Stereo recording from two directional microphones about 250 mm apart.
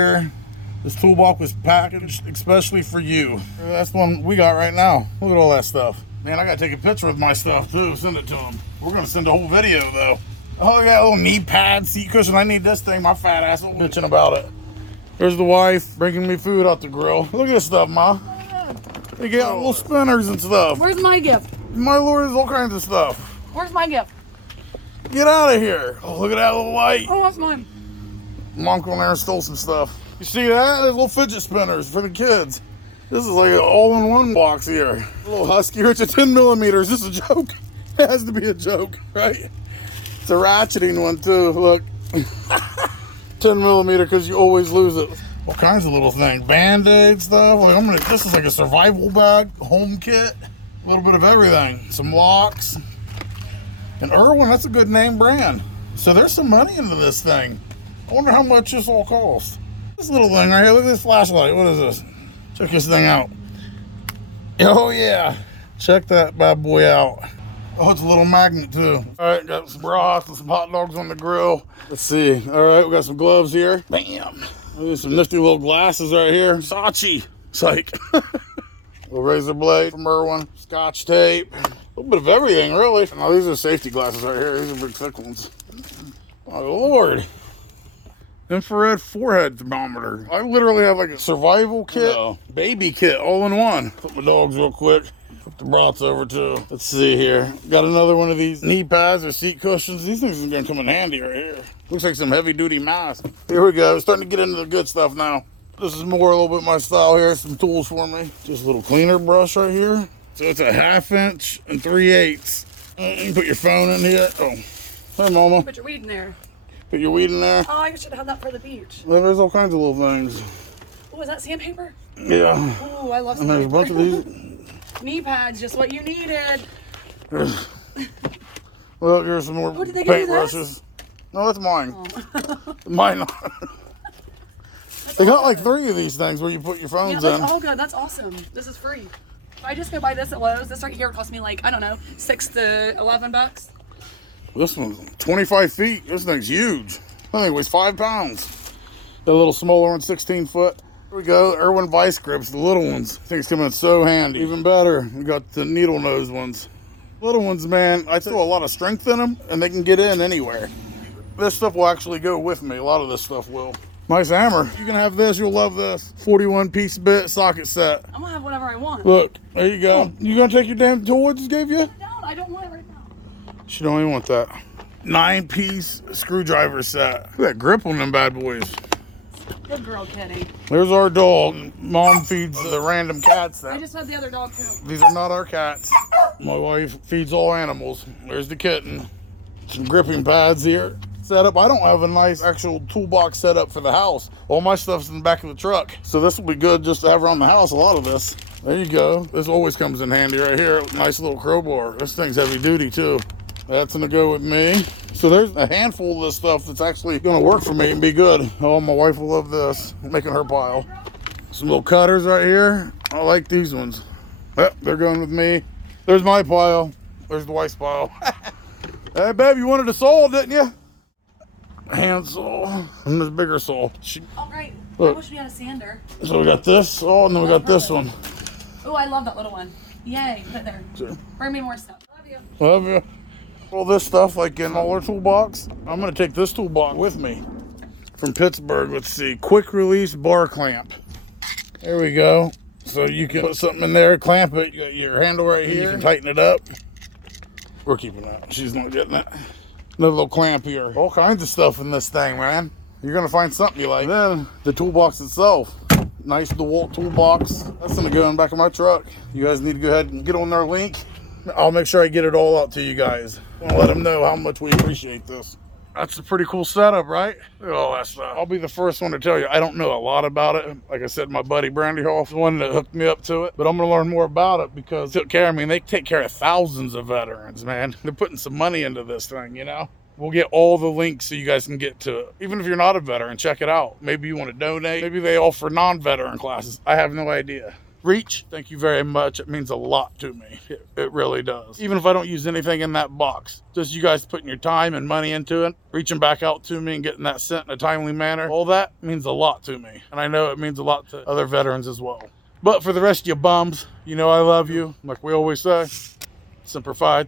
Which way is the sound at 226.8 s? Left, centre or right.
Left.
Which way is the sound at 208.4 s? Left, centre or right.
Left.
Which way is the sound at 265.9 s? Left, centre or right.
Centre.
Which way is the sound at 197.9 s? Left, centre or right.
Left.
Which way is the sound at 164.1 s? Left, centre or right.
Centre.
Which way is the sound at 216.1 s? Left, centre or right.
Centre.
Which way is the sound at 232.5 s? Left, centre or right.
Right.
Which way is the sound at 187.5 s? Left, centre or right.
Centre.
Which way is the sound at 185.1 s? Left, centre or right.
Centre.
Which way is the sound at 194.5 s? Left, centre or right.
Centre.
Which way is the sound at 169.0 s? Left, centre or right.
Left.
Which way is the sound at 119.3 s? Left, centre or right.
Right.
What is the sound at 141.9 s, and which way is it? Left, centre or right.
Speech, right.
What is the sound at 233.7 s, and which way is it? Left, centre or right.
Speech, centre.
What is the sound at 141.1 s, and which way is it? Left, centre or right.
Speech, right.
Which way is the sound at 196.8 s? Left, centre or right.
Left.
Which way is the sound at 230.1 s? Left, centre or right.
Centre.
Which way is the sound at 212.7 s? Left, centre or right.
Centre.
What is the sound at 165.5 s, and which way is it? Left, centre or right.
A man's voice, centre.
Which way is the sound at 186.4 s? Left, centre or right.
Left.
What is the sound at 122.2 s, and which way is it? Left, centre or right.
Speech, right.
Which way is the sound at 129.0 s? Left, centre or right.
Centre.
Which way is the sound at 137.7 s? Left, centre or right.
Right.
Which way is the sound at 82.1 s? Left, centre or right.
Left.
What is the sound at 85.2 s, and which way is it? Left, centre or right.
Speech, left.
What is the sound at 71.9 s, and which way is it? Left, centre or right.
Speech, left.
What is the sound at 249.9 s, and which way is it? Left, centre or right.
Speech, centre.